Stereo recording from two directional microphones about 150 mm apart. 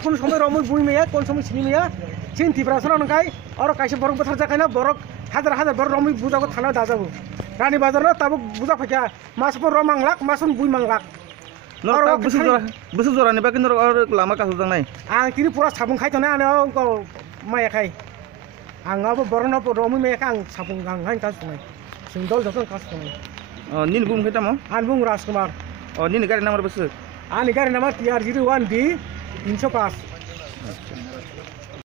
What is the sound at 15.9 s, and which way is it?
A man's voice, 20° right (ahead or behind).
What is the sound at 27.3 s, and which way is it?
A man's voice, 20° right (ahead or behind).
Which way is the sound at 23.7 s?
30° right (ahead or behind).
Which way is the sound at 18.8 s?
20° right (ahead or behind).